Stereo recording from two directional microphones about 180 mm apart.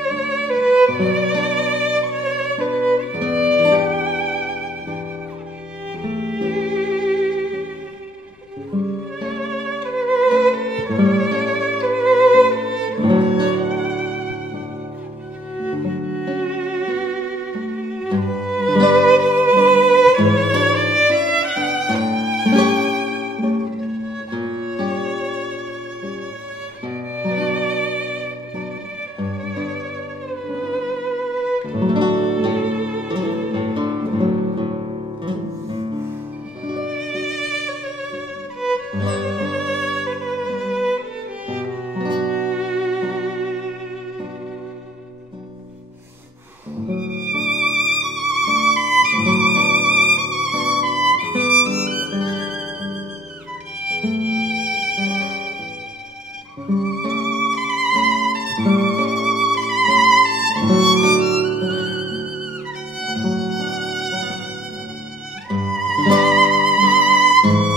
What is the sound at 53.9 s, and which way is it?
Music, 5° right (ahead or behind).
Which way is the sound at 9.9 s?
5° right (ahead or behind).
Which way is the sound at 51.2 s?
25° right (ahead or behind).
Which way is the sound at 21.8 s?
25° right (ahead or behind).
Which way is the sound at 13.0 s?
25° right (ahead or behind).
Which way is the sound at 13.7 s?
5° right (ahead or behind).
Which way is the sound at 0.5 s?
5° right (ahead or behind).